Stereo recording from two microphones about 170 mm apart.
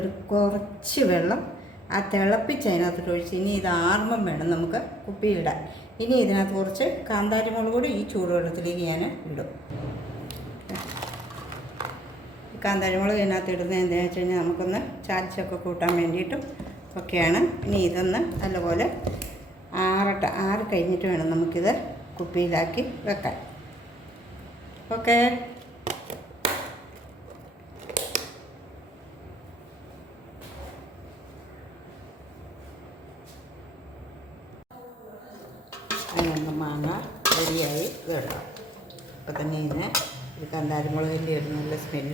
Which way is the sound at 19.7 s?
15° left (ahead or behind).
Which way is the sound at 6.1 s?
25° left (ahead or behind).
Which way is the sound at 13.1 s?
15° left (ahead or behind).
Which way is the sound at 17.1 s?
15° left (ahead or behind).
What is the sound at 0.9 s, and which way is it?
A woman's voice, 25° left (ahead or behind).